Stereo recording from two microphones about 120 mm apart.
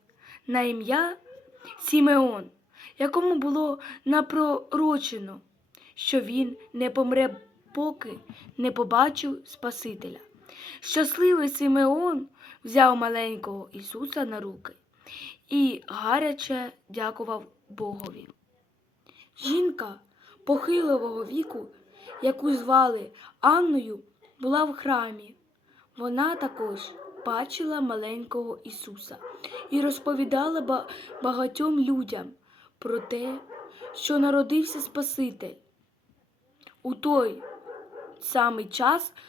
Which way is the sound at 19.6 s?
50° right (ahead or behind).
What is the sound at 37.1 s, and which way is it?
Speech, 50° right (ahead or behind).